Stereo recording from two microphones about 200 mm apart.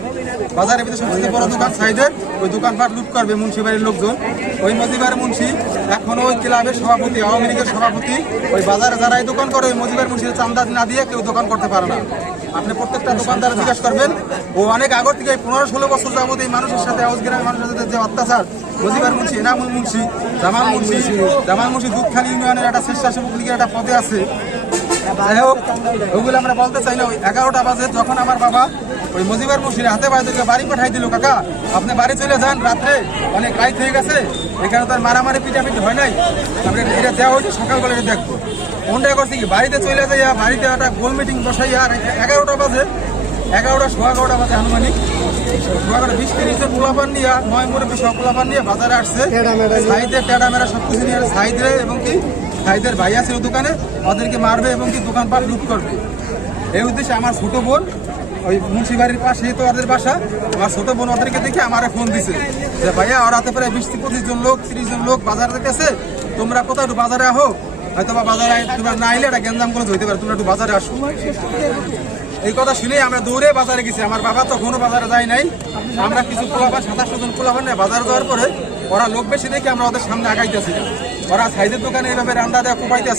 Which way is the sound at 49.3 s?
45° right (ahead or behind).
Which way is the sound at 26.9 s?
5° left (ahead or behind).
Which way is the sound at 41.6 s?
10° left (ahead or behind).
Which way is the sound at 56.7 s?
5° left (ahead or behind).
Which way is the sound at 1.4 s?
5° left (ahead or behind).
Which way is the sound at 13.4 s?
5° left (ahead or behind).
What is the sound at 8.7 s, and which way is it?
Speech, 5° left (ahead or behind).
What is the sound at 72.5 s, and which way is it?
A man's voice, 5° left (ahead or behind).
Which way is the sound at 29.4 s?
5° left (ahead or behind).